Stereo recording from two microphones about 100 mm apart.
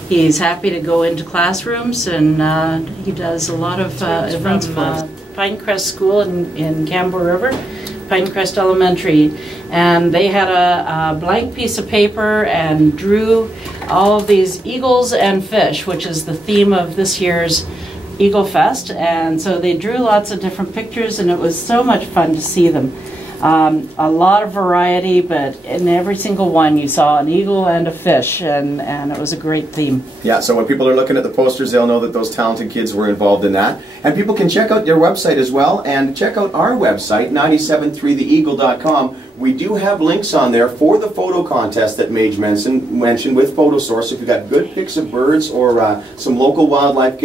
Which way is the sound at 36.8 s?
40° right (ahead or behind).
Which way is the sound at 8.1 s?
Centre (ahead or behind).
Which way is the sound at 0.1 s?
10° left (ahead or behind).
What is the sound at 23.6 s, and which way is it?
Speech, 15° left (ahead or behind).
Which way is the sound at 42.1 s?
45° right (ahead or behind).